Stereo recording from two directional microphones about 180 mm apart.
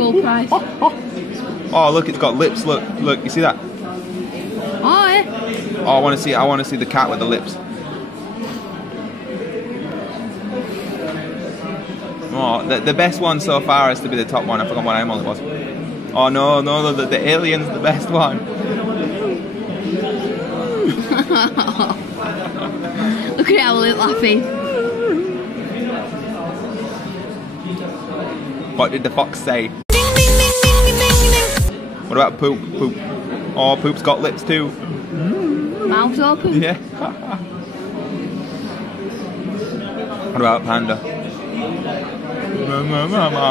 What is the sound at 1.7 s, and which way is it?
A man's voice, centre (ahead or behind).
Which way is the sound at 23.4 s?
60° left (ahead or behind).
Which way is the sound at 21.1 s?
60° left (ahead or behind).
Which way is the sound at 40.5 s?
10° left (ahead or behind).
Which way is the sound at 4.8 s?
65° left (ahead or behind).